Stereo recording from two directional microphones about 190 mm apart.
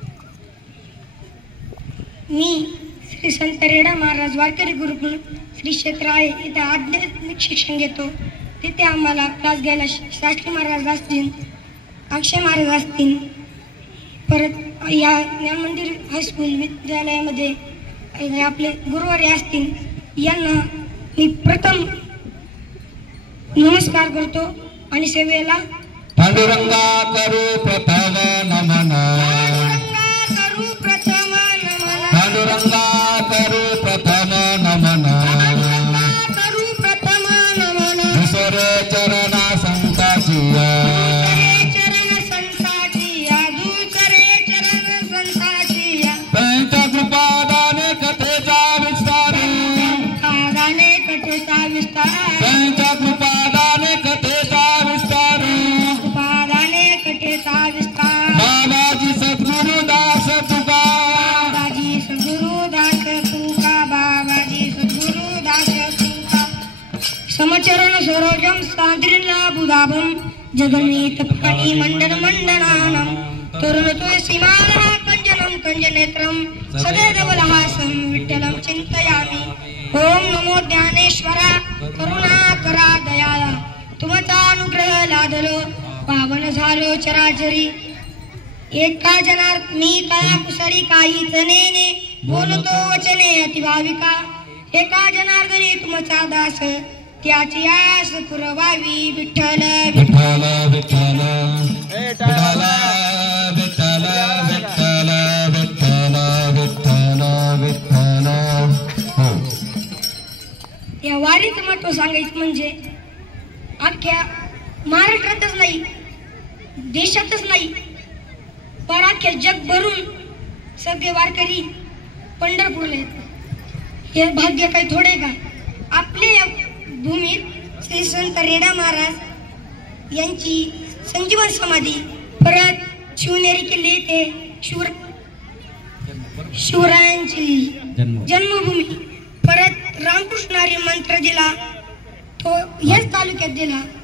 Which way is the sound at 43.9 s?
30° right (ahead or behind).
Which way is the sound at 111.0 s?
25° right (ahead or behind).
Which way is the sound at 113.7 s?
25° right (ahead or behind).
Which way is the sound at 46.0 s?
25° right (ahead or behind).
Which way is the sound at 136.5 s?
25° right (ahead or behind).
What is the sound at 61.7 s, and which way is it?
Music, 25° right (ahead or behind).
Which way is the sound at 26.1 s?
25° right (ahead or behind).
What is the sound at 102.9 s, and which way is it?
Music, 30° right (ahead or behind).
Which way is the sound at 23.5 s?
25° right (ahead or behind).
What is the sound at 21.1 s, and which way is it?
A woman's voice, 25° right (ahead or behind).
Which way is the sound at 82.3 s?
25° right (ahead or behind).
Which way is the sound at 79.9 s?
25° right (ahead or behind).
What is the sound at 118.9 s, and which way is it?
A woman's voice, 30° right (ahead or behind).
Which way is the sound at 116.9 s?
25° right (ahead or behind).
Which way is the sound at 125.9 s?
25° right (ahead or behind).